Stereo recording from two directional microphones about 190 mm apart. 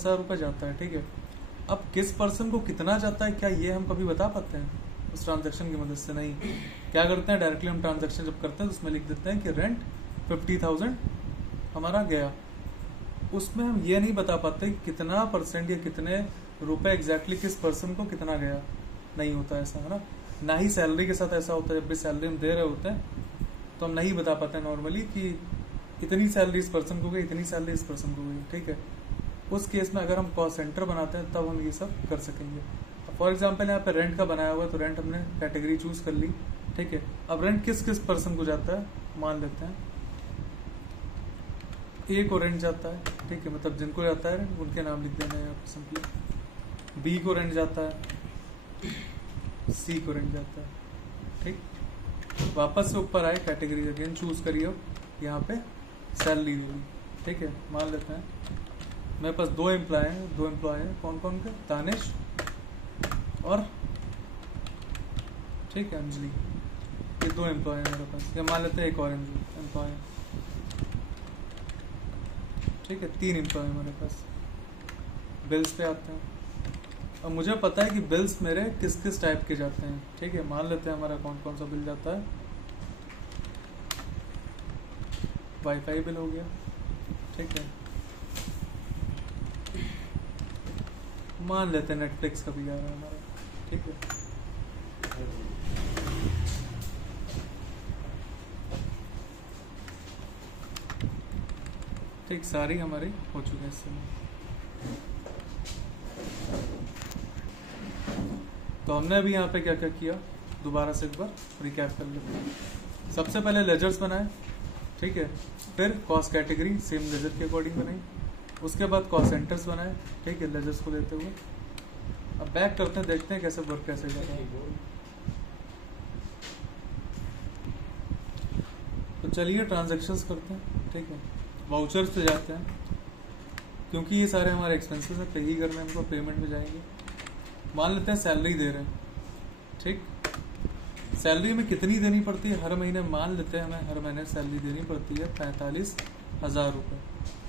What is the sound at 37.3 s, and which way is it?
A man's voice, 25° right (ahead or behind).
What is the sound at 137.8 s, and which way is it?
Speech, 25° right (ahead or behind).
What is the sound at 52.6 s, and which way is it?
A man's voice, 25° right (ahead or behind).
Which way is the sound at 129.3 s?
25° right (ahead or behind).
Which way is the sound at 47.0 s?
25° right (ahead or behind).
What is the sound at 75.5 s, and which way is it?
Speech, 20° right (ahead or behind).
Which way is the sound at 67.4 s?
20° right (ahead or behind).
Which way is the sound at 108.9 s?
25° right (ahead or behind).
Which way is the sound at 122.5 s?
25° right (ahead or behind).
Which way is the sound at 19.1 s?
20° right (ahead or behind).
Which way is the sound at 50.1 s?
20° right (ahead or behind).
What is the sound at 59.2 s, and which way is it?
A man's voice, 25° right (ahead or behind).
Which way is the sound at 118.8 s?
20° right (ahead or behind).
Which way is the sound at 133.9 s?
25° right (ahead or behind).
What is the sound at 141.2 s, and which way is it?
Speech, 30° right (ahead or behind).